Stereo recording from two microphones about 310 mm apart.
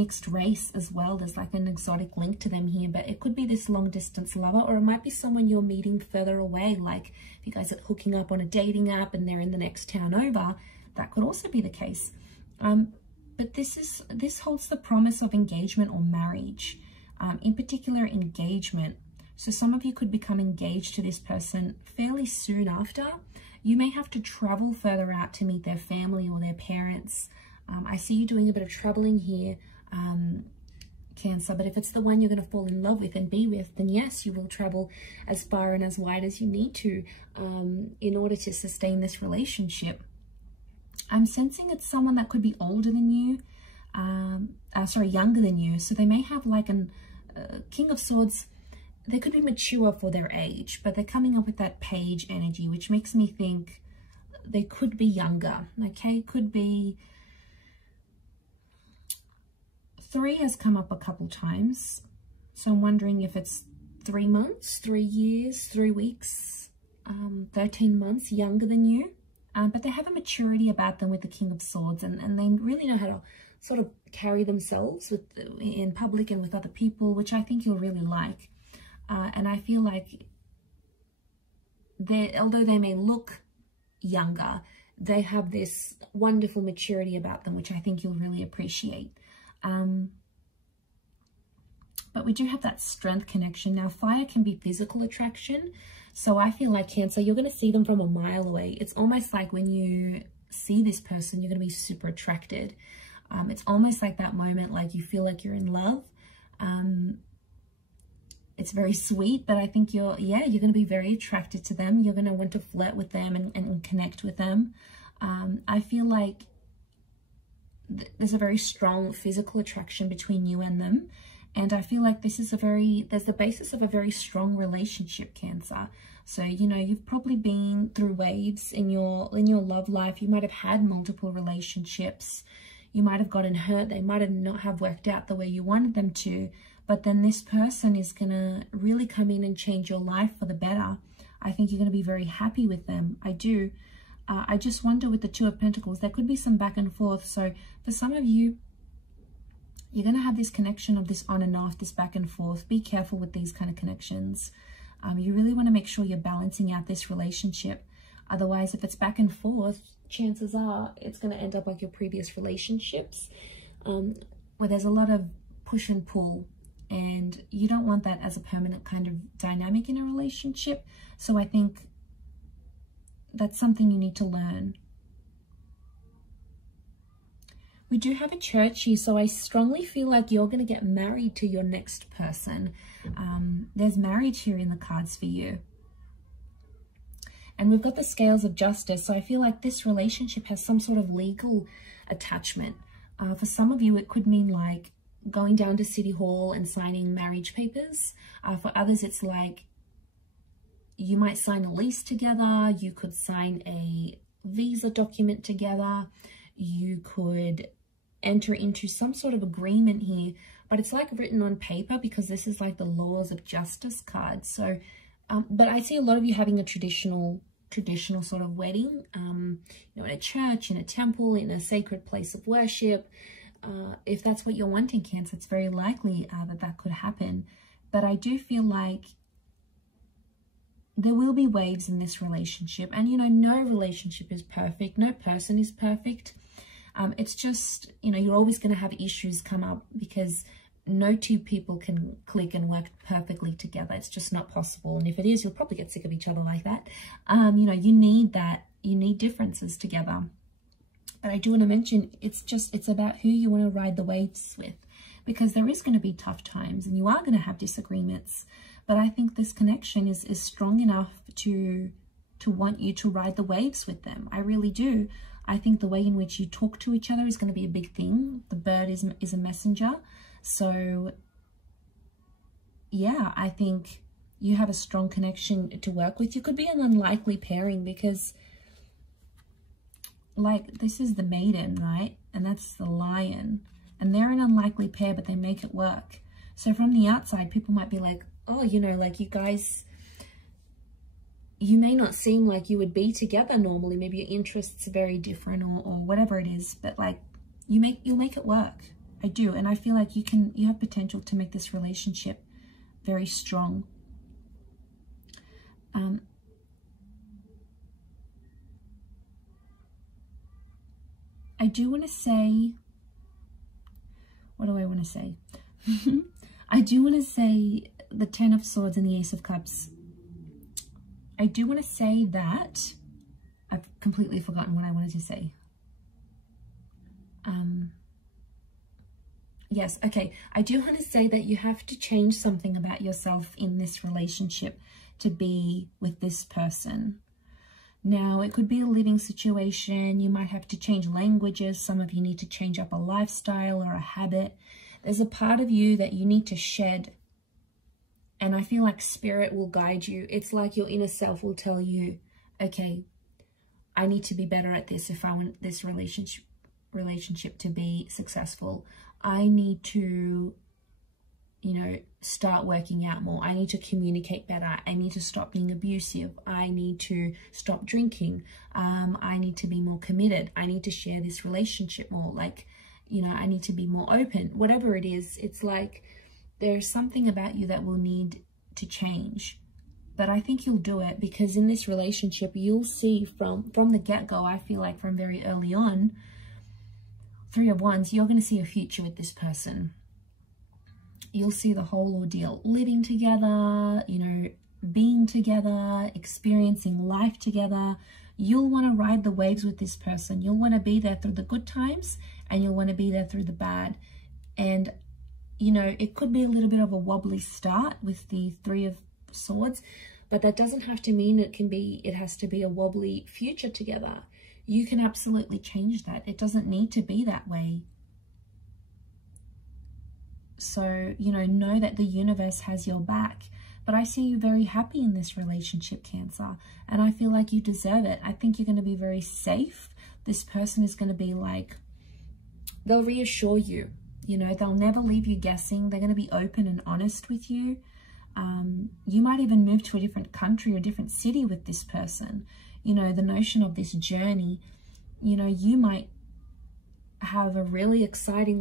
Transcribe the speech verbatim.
mixed race as well. There's like an exotic link to them here, but it could be this long distance lover, or it might be someone you're meeting further away. Like if you guys are hooking up on a dating app and they're in the next town over, that could also be the case. Um, but this is this holds the promise of engagement or marriage, um, in particular engagement. So some of you could become engaged to this person fairly soon after. You may have to travel further out to meet their family or their parents. Um, I see you doing a bit of traveling here, um, Cancer, but if it's the one you're going to fall in love with and be with, then yes, you will travel as far and as wide as you need to um, in order to sustain this relationship. I'm sensing it's someone that could be older than you, um, uh, sorry, younger than you. So they may have like an uh, King of Swords. They could be mature for their age, but they're coming up with that page energy, which makes me think they could be younger, okay? Could be... Three has come up a couple times, so I'm wondering if it's three months, three years, three weeks, um, thirteen months younger than you. Um, but they have a maturity about them with the King of Swords, and, and they really know how to sort of carry themselves with in public and with other people, which I think you'll really like. Uh, and I feel like they, although they may look younger, they have this wonderful maturity about them, which I think you'll really appreciate. Um, but we do have that strength connection. Now, fire can be physical attraction. So I feel like Cancer, you're going to see them from a mile away. It's almost like when you see this person, you're going to be super attracted. Um, it's almost like that moment, like you feel like you're in love. Um, it's very sweet, but I think you're, yeah, you're going to be very attracted to them. You're going to want to flirt with them and, and connect with them. Um, I feel like there's a very strong physical attraction between you and them, and I feel like this is a very there's the basis of a very strong relationship, Cancer. So you know, you've probably been through waves in your in your love life. You might have had multiple relationships, you might have gotten hurt, they might have not have worked out the way you wanted them to, but then this person is gonna really come in and change your life for the better. I think you're going to be very happy with them. I do. Uh, I just wonder with the Two of Pentacles, there could be some back and forth. So for some of you, you're going to have this connection of this on and off, this back and forth. Be careful with these kind of connections. Um, you really want to make sure you're balancing out this relationship. Otherwise, if it's back and forth, chances are it's going to end up like your previous relationships, um, where there's a lot of push and pull. And you don't want that as a permanent kind of dynamic in a relationship. So I think that's something you need to learn. We do have a Church here, so I strongly feel like you're going to get married to your next person. Um, there's marriage here in the cards for you. And we've got the Scales of Justice, so I feel like this relationship has some sort of legal attachment. Uh, for some of you, it could mean like going down to City Hall and signing marriage papers. Uh, for others, it's like you might sign a lease together, you could sign a visa document together, you could enter into some sort of agreement here, but it's like written on paper because this is like the Laws of Justice card. So, um, but I see a lot of you having a traditional, traditional sort of wedding, um, you know, in a church, in a temple, in a sacred place of worship. Uh, if that's what you're wanting, Cancer, it's very likely uh, that that could happen. But I do feel like there will be waves in this relationship. And, you know, no relationship is perfect. No person is perfect. Um, it's just, you know, you're always going to have issues come up because no two people can click and work perfectly together. It's just not possible. And if it is, you'll probably get sick of each other like that. Um, you know, you need that. You need differences together. But I do want to mention, it's just, it's about who you want to ride the waves with, because there is going to be tough times and you are going to have disagreements. But I think this connection is, is strong enough to, to want you to ride the waves with them. I really do. I think the way in which you talk to each other is going to be a big thing. The bird is, is a messenger. So, yeah, I think you have a strong connection to work with. You could be an unlikely pairing because, like, this is the maiden, right? And that's the lion. And they're an unlikely pair, but they make it work. So from the outside, people might be like, oh, you know, like you guys, you may not seem like you would be together normally. Maybe your interests are very different or, or whatever it is. But like, you make, you'll make it work. I do. And I feel like you can, you have potential to make this relationship very strong. Um, I do want to say, what do I want to say? I do want to say the Ten of Swords and the Ace of Cups. I do want to say that I've completely forgotten what I wanted to say. Um, yes, okay. I do want to say that you have to change something about yourself in this relationship to be with this person. Now, it could be a living situation. You might have to change languages. Some of you need to change up a lifestyle or a habit. There's a part of you that you need to shed. And I feel like spirit will guide you. It's like your inner self will tell you, okay, I need to be better at this if I want this relationship relationship to be successful. I need to, you know, start working out more. I need to communicate better. I need to stop being abusive. I need to stop drinking. Um, I need to be more committed. I need to share this relationship more. Like, you know, I need to be more open. Whatever it is, it's like there's something about you that will need to change. But I think you'll do it, because in this relationship, you'll see from, from the get-go, I feel like from very early on, Three of Wands, you're going to see a future with this person. You'll see the whole ordeal, living together, you know, being together, experiencing life together. You'll want to ride the waves with this person. You'll want to be there through the good times, and you'll want to be there through the bad. And, you know, it could be a little bit of a wobbly start with the Three of Swords, but that doesn't have to mean it can be, it has to be a wobbly future together. You can absolutely change that. It doesn't need to be that way. So, you know, know that the universe has your back. But I see you very happy in this relationship, Cancer. And I feel like you deserve it. I think you're going to be very safe. This person is going to be like, they'll reassure you. You know, they'll never leave you guessing. They're going to be open and honest with you. Um, you might even move to a different country or a different city with this person. You know, the notion of this journey, you know, you might have a really exciting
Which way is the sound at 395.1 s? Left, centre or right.
Centre.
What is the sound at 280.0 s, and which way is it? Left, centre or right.
Speech, centre.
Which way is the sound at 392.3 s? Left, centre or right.
Right.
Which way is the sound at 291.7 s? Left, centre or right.
Right.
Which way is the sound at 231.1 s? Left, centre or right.
Centre.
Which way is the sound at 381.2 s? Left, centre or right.
Right.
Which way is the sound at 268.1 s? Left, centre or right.
Centre.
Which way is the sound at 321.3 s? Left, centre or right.
Right.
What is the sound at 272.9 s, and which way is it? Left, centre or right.
Speech, centre.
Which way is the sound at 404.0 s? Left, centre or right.
Centre.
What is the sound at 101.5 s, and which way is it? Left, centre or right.
Speech, right.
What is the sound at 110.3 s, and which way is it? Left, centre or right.
Speech, right.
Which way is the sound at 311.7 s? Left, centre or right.
Centre.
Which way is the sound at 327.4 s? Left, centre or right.
Right.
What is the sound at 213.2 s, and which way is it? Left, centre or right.
Speech, right.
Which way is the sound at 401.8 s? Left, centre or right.
Centre.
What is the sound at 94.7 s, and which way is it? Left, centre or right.
Speech, right.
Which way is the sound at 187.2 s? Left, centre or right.
Centre.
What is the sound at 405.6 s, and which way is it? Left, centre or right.
Speech, centre.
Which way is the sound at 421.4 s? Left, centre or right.
Centre.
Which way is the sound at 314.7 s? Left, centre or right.
Centre.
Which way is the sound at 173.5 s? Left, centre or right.
Centre.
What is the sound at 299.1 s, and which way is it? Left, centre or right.
Speech, centre.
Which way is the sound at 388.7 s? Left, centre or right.
Right.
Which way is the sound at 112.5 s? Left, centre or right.
Right.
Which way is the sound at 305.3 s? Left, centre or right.
Centre.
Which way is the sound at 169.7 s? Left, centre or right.
Centre.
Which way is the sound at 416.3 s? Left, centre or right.
Right.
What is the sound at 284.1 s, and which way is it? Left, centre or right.
Speech, centre.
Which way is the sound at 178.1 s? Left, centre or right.
Right.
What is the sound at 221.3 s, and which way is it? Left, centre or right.
Speech, right.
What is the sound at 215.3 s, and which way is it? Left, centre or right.
Speech, right.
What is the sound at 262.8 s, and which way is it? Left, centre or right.
Speech, centre.